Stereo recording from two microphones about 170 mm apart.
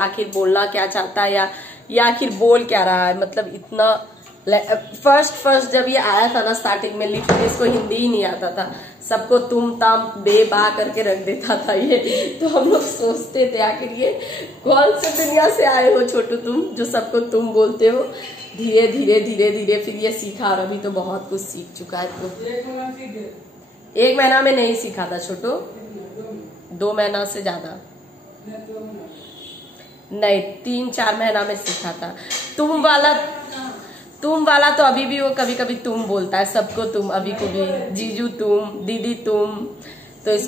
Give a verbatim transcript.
आखिर बोलना क्या चाहता है या या आखिर बोल क्या रहा है। मतलब इतना फर्स्ट फर्स्ट जब ये आया था ना स्टार्टिंग में, लिटरली इसको हिंदी ही नहीं आता था, सबको तुम ताम बे बा करके रख देता था ये। तो हम लोग सोचते थे आखिर ये कौन से दुनिया से आए हो छोटू तुम, जो सबको तुम बोलते हो। धीरे धीरे धीरे धीरे फिर ये सीखा और अभी तो बहुत कुछ सीख चुका है। तो एक महीना में नहीं सीखा था छोटू, दो महीना से ज्यादा नहीं, तीन चार महीना में सीखा था। तुम वाला तुम वाला तो अभी भी वो कभी कभी तुम बोलता है, सबको तुम, अभी को भी जीजू तुम, दीदी तुम। तो इसको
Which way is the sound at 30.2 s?
10° left (ahead or behind).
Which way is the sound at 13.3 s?
20° left (ahead or behind).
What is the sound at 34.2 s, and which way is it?
A woman's voice, 10° left (ahead or behind).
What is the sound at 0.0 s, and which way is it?
A woman's voice, 10° left (ahead or behind).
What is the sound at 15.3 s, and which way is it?
A woman's voice, 20° left (ahead or behind).